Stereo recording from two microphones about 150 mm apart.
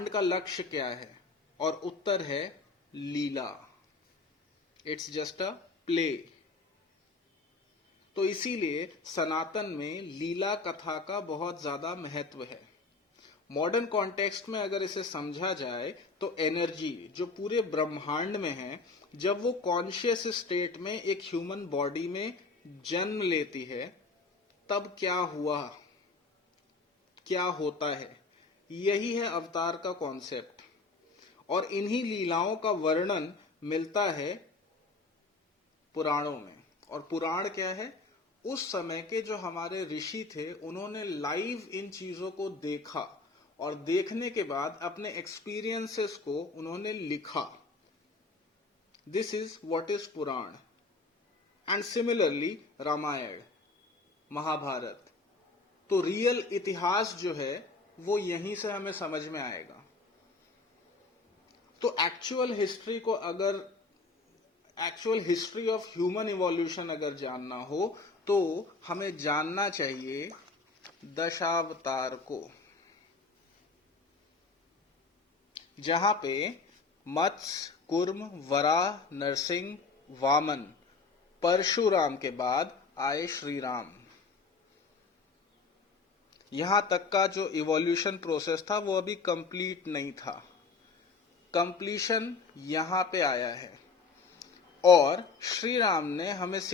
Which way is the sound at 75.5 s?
30° left (ahead or behind).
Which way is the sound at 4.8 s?
30° left (ahead or behind).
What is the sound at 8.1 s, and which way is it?
A man's voice, 35° left (ahead or behind).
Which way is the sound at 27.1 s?
30° left (ahead or behind).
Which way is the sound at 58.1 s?
15° left (ahead or behind).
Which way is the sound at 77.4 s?
20° left (ahead or behind).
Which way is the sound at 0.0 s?
30° left (ahead or behind).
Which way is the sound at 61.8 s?
25° left (ahead or behind).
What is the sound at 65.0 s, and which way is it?
Speech, 25° left (ahead or behind).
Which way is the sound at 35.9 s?
25° left (ahead or behind).